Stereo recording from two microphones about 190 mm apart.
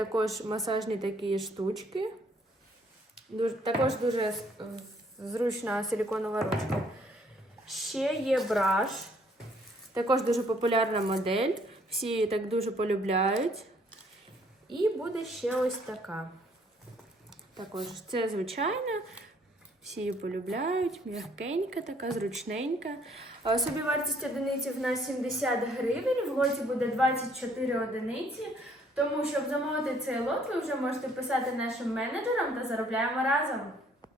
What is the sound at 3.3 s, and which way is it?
Speech, 25° right (ahead or behind).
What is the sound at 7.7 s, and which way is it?
Speech, centre (ahead or behind).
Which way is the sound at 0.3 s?
20° right (ahead or behind).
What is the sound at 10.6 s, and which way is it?
A woman's voice, 25° right (ahead or behind).